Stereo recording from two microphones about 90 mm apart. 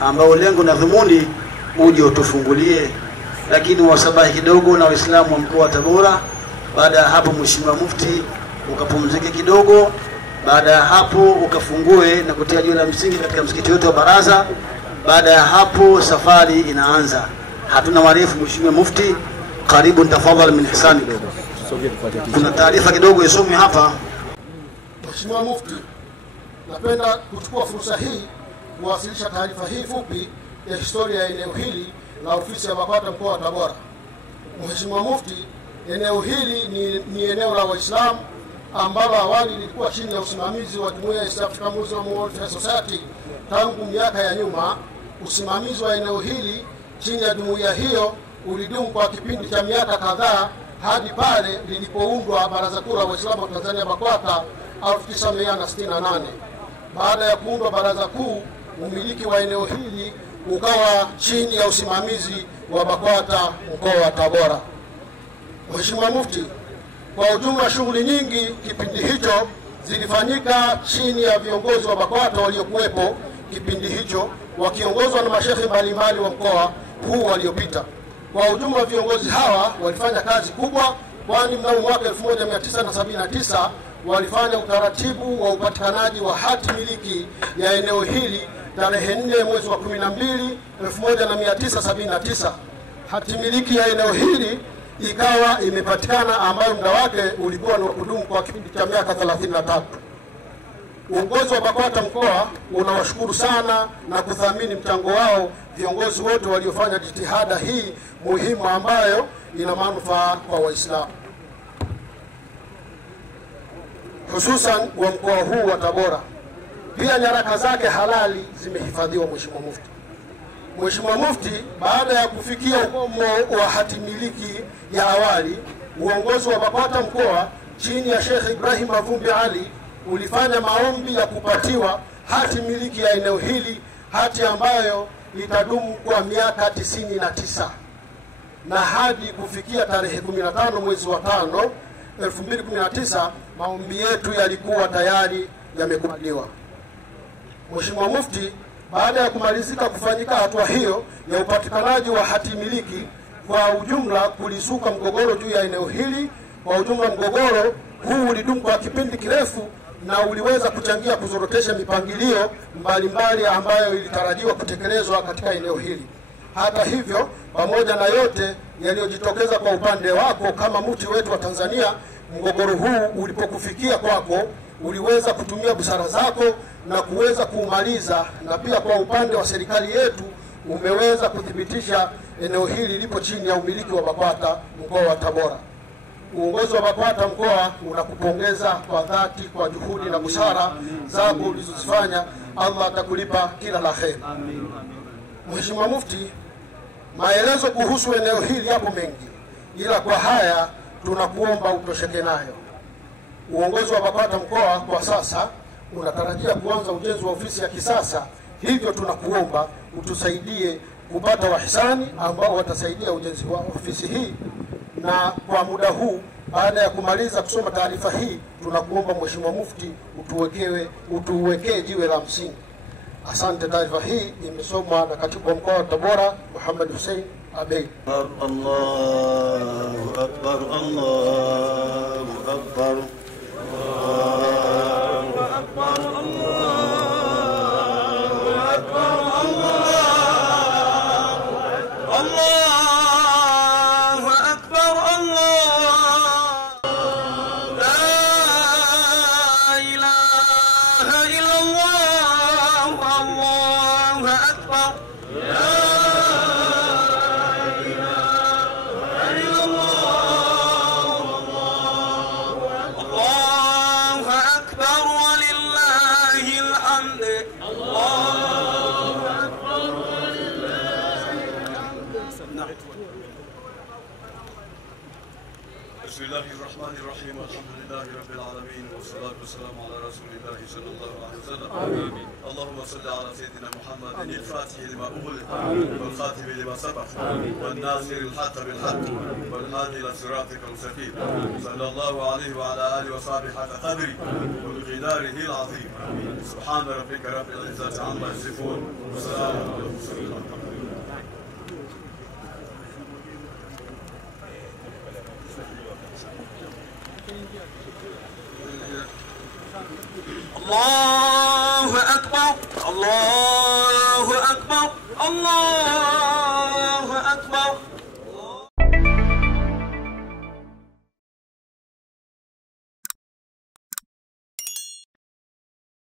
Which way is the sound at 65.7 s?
25° left (ahead or behind).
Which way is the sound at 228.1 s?
35° left (ahead or behind).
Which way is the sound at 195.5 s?
25° left (ahead or behind).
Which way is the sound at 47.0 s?
25° left (ahead or behind).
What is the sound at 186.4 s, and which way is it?
A man's voice, 25° left (ahead or behind).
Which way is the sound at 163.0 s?
25° left (ahead or behind).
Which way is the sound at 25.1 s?
20° left (ahead or behind).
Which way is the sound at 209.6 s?
25° left (ahead or behind).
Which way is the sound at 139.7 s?
25° left (ahead or behind).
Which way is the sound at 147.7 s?
25° left (ahead or behind).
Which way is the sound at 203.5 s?
25° left (ahead or behind).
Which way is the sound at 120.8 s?
25° left (ahead or behind).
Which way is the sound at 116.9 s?
25° left (ahead or behind).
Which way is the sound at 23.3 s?
40° left (ahead or behind).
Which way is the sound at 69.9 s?
20° left (ahead or behind).